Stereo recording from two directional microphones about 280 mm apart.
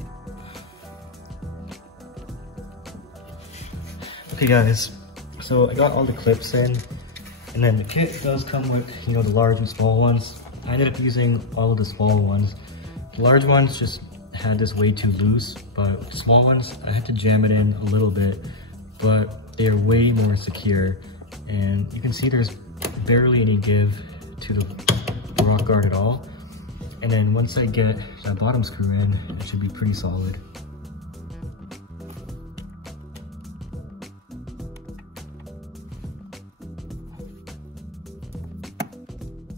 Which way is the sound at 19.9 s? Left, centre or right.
Centre.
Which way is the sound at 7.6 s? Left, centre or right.
Left.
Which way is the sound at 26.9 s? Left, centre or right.
Centre.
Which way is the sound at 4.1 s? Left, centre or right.
Centre.